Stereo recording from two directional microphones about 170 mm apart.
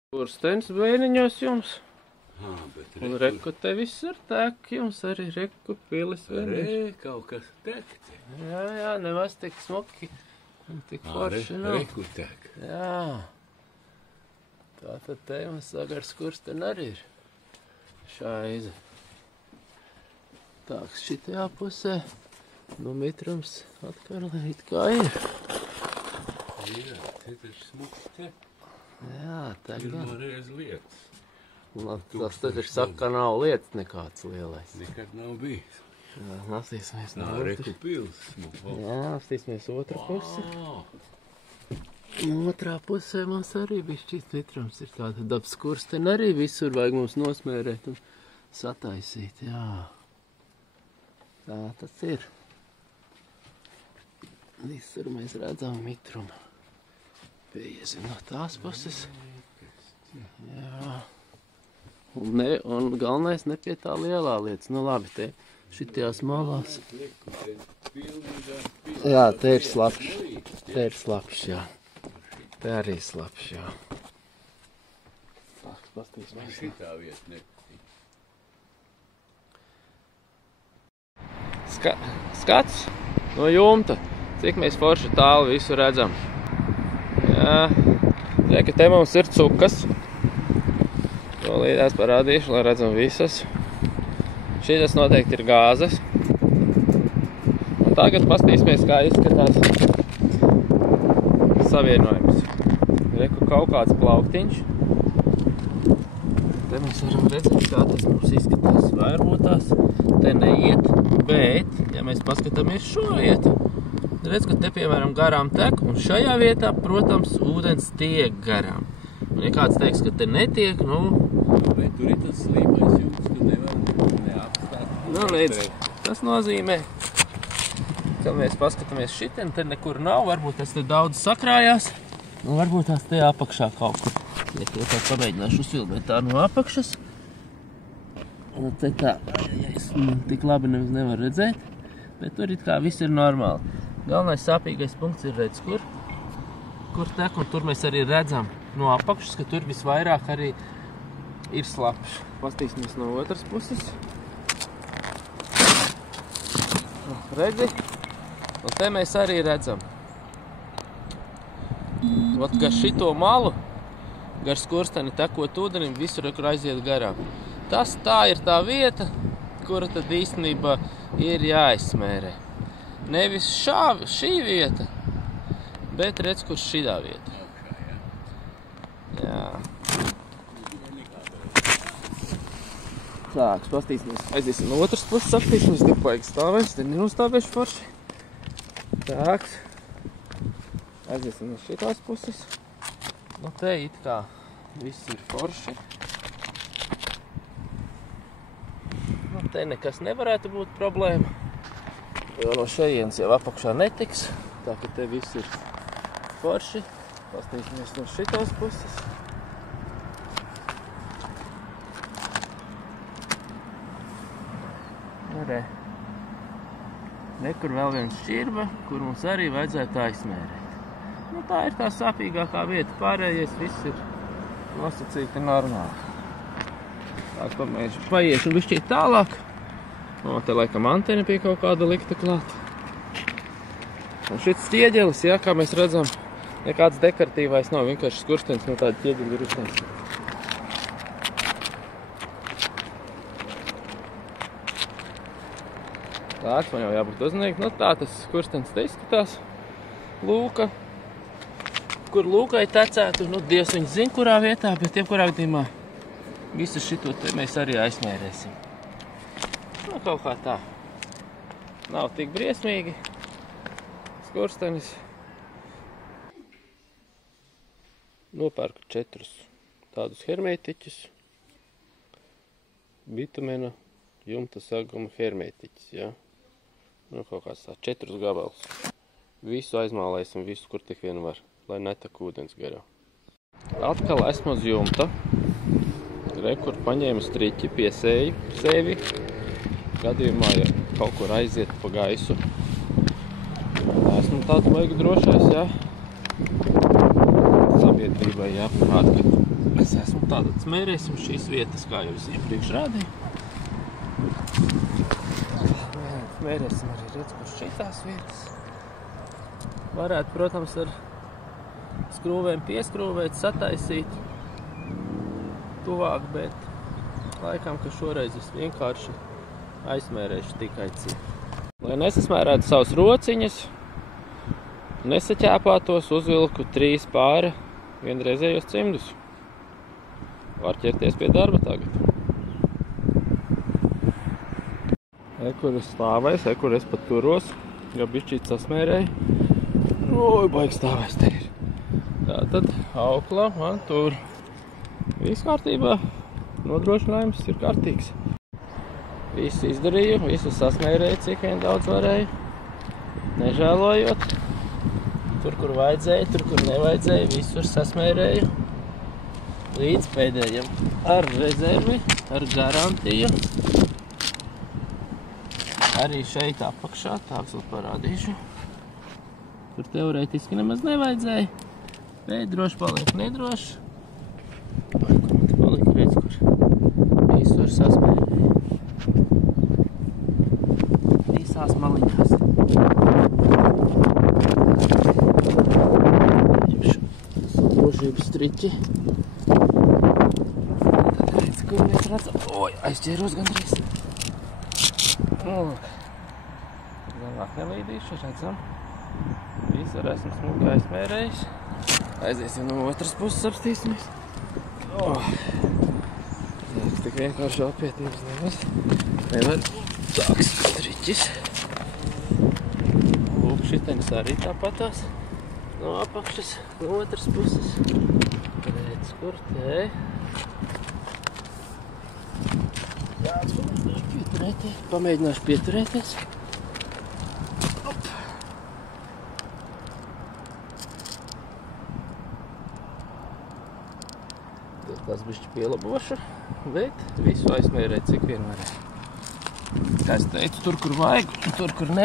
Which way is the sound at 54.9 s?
10° left (ahead or behind).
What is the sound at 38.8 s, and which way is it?
Speech, 20° left (ahead or behind).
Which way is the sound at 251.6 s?
5° left (ahead or behind).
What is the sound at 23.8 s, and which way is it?
Speech, 5° left (ahead or behind).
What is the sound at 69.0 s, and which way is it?
Speech, 5° left (ahead or behind).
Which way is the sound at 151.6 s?
10° right (ahead or behind).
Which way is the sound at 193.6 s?
5° left (ahead or behind).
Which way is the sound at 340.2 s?
20° left (ahead or behind).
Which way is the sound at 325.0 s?
Centre (ahead or behind).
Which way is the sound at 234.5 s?
15° right (ahead or behind).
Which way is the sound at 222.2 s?
15° right (ahead or behind).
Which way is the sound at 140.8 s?
15° left (ahead or behind).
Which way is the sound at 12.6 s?
5° left (ahead or behind).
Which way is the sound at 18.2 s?
Centre (ahead or behind).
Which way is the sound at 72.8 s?
Centre (ahead or behind).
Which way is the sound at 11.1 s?
15° left (ahead or behind).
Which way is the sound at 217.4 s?
5° right (ahead or behind).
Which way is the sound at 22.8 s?
Centre (ahead or behind).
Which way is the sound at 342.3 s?
5° left (ahead or behind).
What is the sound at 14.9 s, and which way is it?
Speech, 5° left (ahead or behind).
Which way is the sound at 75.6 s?
20° left (ahead or behind).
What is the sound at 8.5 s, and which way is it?
Speech, centre (ahead or behind).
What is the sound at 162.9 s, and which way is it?
Speech, 5° right (ahead or behind).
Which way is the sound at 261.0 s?
15° left (ahead or behind).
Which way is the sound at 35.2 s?
30° left (ahead or behind).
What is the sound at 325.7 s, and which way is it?
Speech, centre (ahead or behind).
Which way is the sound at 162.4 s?
5° right (ahead or behind).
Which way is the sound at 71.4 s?
15° left (ahead or behind).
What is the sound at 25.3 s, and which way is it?
Run, 45° right (ahead or behind).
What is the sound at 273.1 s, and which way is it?
Speech, 10° left (ahead or behind).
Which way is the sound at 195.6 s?
40° right (ahead or behind).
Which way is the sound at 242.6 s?
15° right (ahead or behind).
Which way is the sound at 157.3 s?
15° right (ahead or behind).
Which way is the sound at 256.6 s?
Centre (ahead or behind).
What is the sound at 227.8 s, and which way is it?
Speech, centre (ahead or behind).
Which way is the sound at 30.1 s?
35° left (ahead or behind).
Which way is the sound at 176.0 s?
5° right (ahead or behind).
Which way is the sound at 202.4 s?
20° left (ahead or behind).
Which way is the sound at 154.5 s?
5° left (ahead or behind).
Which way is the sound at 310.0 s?
10° right (ahead or behind).